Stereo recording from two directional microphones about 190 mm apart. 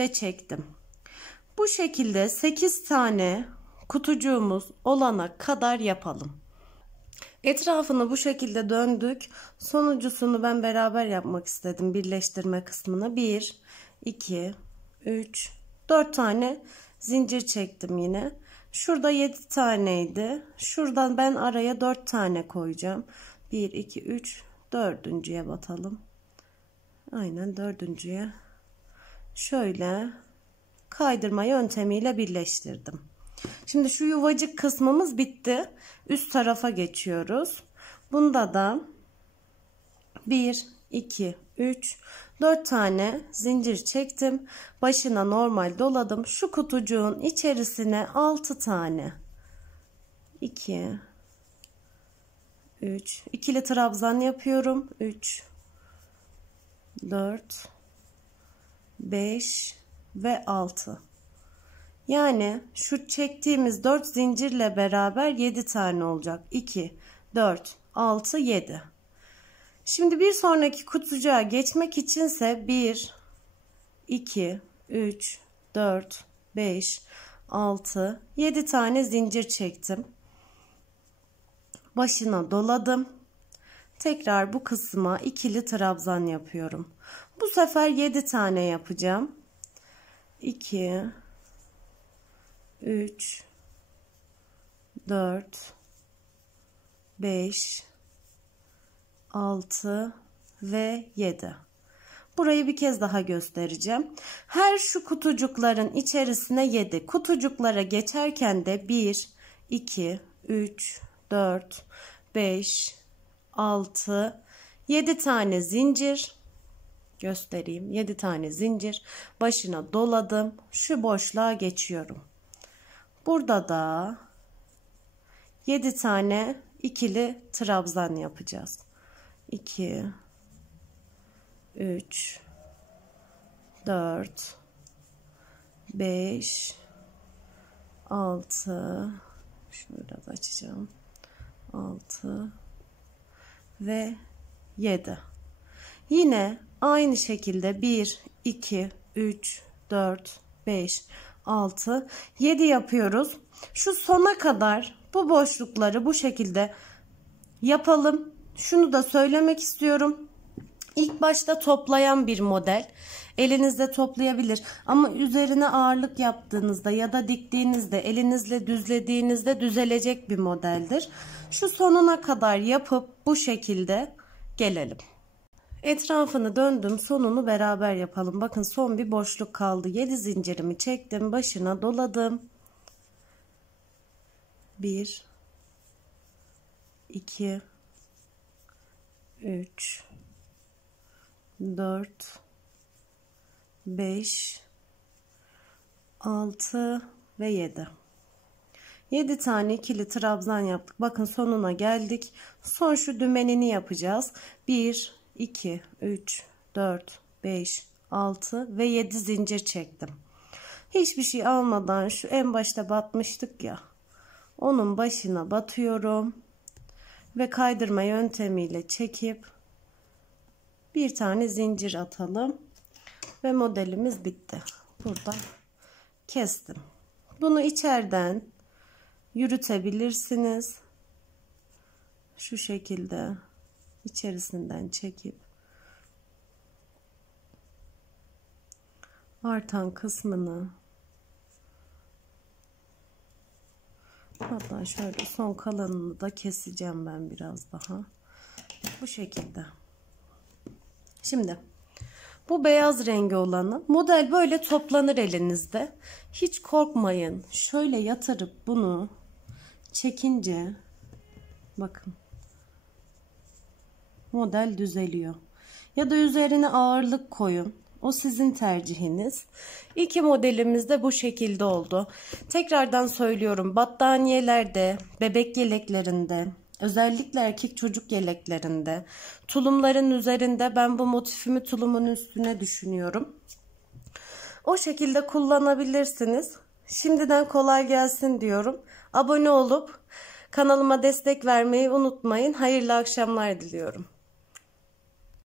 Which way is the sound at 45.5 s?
15° right (ahead or behind).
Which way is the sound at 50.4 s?
15° right (ahead or behind).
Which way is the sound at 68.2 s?
10° right (ahead or behind).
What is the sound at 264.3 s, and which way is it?
A woman's voice, 20° right (ahead or behind).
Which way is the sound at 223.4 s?
15° right (ahead or behind).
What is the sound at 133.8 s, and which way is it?
Speech, 10° right (ahead or behind).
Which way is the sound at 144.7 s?
10° right (ahead or behind).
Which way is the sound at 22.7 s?
15° right (ahead or behind).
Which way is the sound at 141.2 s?
10° right (ahead or behind).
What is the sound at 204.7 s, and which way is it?
Speech, 10° right (ahead or behind).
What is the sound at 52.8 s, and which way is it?
Speech, 15° right (ahead or behind).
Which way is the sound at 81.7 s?
15° right (ahead or behind).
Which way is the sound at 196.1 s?
10° right (ahead or behind).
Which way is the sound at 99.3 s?
15° right (ahead or behind).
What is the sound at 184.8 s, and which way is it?
A woman's voice, 10° right (ahead or behind).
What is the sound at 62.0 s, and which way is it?
Speech, 10° right (ahead or behind).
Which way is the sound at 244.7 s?
15° right (ahead or behind).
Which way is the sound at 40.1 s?
10° right (ahead or behind).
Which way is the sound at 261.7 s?
20° right (ahead or behind).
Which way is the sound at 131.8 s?
10° right (ahead or behind).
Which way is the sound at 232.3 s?
15° right (ahead or behind).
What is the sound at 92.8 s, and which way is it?
Speech, 15° right (ahead or behind).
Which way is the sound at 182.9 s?
10° right (ahead or behind).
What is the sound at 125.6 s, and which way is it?
Speech, 15° right (ahead or behind).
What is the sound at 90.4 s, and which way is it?
A woman's voice, 10° right (ahead or behind).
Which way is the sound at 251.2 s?
15° right (ahead or behind).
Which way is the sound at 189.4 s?
15° right (ahead or behind).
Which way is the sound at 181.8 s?
10° right (ahead or behind).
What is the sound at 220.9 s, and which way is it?
Speech, 10° right (ahead or behind).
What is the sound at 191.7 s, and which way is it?
A woman's voice, 15° right (ahead or behind).